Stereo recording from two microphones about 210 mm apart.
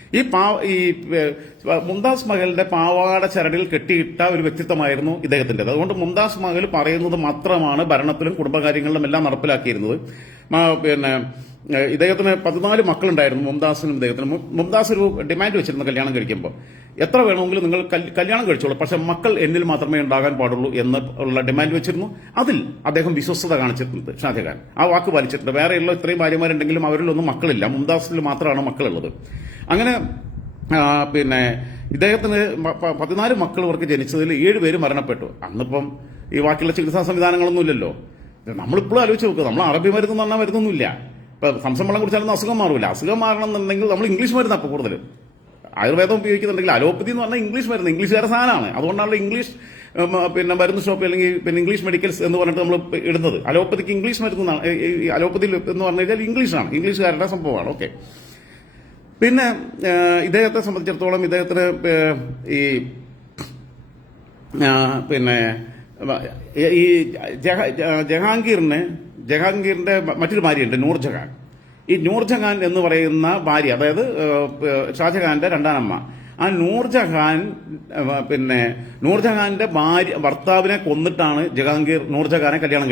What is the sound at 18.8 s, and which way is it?
A man's voice, 15° right (ahead or behind).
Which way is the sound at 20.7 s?
10° right (ahead or behind).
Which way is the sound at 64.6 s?
15° right (ahead or behind).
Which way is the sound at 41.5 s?
15° right (ahead or behind).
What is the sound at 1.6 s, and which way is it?
A man's voice, 10° right (ahead or behind).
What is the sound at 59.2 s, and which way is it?
Speech, 15° right (ahead or behind).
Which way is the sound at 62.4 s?
15° right (ahead or behind).